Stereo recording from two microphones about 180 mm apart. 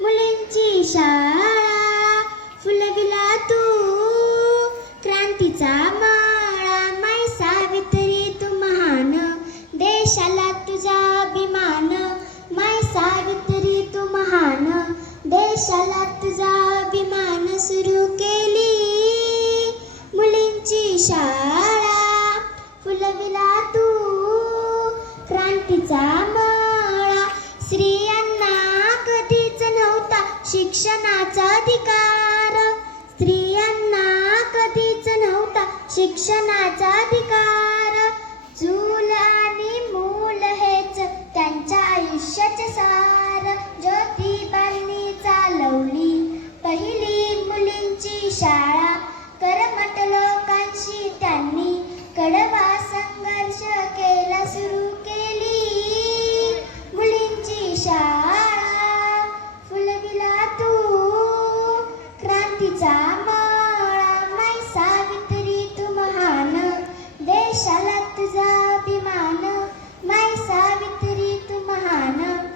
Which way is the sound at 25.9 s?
30° left (ahead or behind).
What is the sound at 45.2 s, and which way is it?
Child singing, 45° left (ahead or behind).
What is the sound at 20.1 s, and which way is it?
Child singing, 60° right (ahead or behind).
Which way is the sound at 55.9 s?
40° left (ahead or behind).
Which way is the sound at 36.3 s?
65° left (ahead or behind).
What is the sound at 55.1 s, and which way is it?
Child singing, 40° left (ahead or behind).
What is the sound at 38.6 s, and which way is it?
Child singing, 50° left (ahead or behind).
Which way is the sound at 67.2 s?
40° left (ahead or behind).